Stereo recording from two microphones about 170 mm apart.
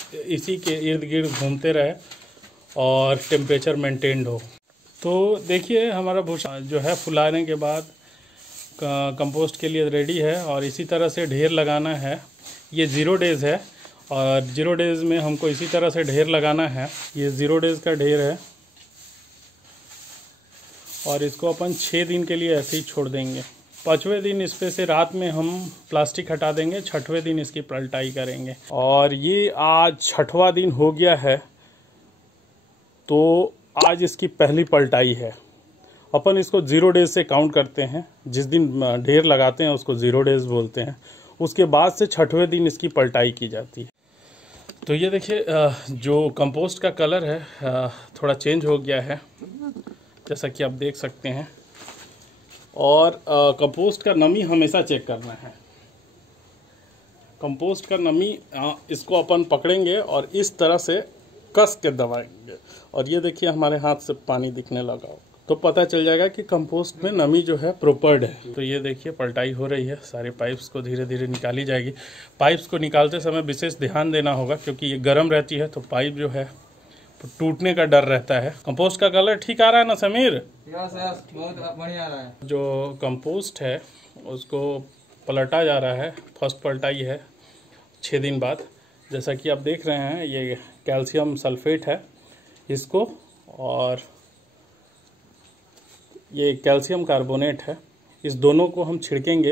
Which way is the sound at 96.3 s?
15° right (ahead or behind).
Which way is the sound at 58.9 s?
30° left (ahead or behind).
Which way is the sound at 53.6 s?
55° left (ahead or behind).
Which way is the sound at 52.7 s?
20° left (ahead or behind).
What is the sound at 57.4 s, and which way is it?
Speech, 35° left (ahead or behind).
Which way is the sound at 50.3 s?
Centre (ahead or behind).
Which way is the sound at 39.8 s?
15° left (ahead or behind).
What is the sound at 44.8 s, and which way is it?
Speech, centre (ahead or behind).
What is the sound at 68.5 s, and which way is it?
Speech, 5° left (ahead or behind).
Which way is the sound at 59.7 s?
25° left (ahead or behind).